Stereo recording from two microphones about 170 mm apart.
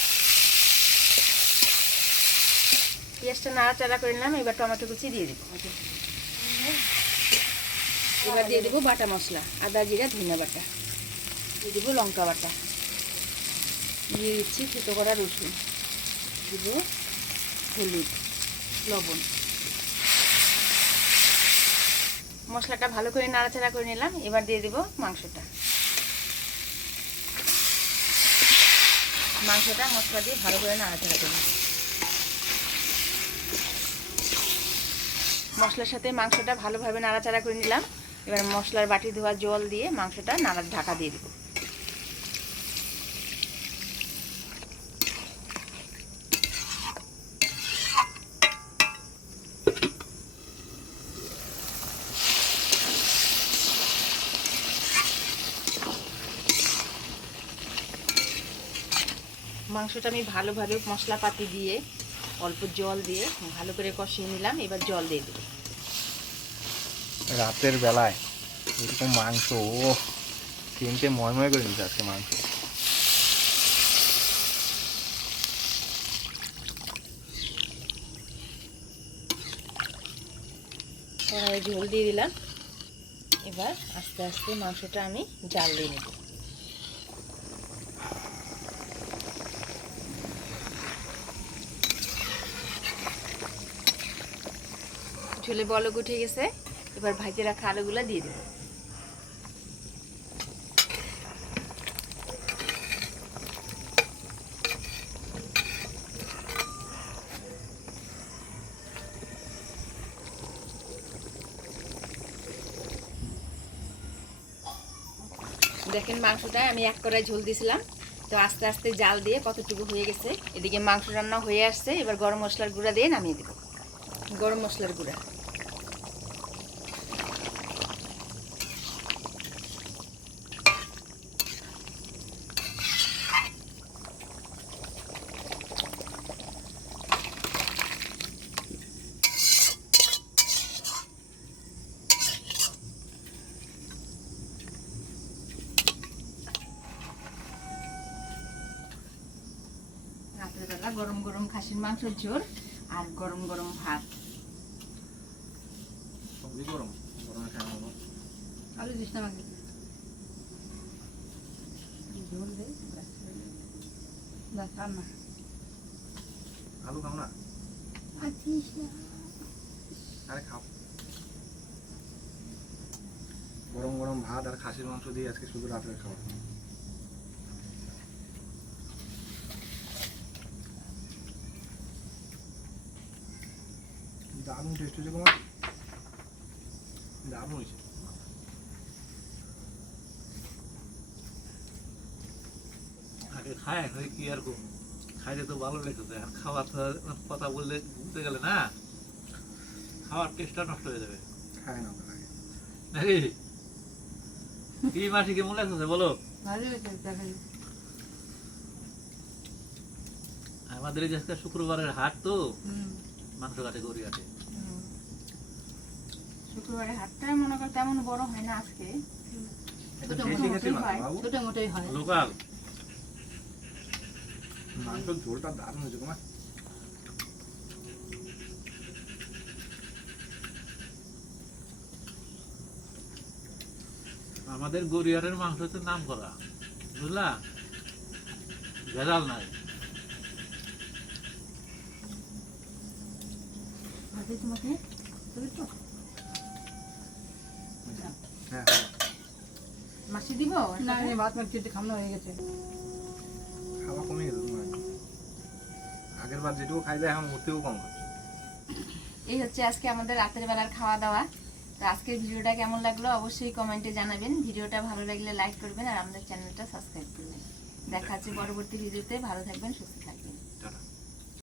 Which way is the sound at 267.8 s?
20° left (ahead or behind).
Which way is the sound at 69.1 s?
5° left (ahead or behind).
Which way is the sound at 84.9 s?
30° right (ahead or behind).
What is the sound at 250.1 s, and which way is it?
Speech, 15° left (ahead or behind).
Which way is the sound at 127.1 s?
10° right (ahead or behind).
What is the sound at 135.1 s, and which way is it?
Boiling, 5° left (ahead or behind).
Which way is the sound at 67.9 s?
10° left (ahead or behind).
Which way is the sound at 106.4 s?
Centre (ahead or behind).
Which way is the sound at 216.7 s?
15° left (ahead or behind).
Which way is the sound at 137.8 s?
10° left (ahead or behind).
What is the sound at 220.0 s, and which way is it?
Speech, 15° right (ahead or behind).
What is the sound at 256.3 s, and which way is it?
Speech, 10° right (ahead or behind).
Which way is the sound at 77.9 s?
70° right (ahead or behind).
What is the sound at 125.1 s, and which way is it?
Pour, 5° right (ahead or behind).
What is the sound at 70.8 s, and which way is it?
Stir, 5° right (ahead or behind).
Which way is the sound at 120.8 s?
10° right (ahead or behind).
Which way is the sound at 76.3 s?
25° right (ahead or behind).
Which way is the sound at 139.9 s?
10° left (ahead or behind).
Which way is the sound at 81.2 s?
35° right (ahead or behind).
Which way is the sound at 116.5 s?
45° right (ahead or behind).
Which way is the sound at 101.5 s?
10° right (ahead or behind).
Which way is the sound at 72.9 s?
Centre (ahead or behind).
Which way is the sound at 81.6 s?
25° right (ahead or behind).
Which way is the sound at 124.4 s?
55° right (ahead or behind).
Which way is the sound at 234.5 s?
5° left (ahead or behind).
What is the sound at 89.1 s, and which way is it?
Boiling, 10° right (ahead or behind).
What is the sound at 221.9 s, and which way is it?
Speech, centre (ahead or behind).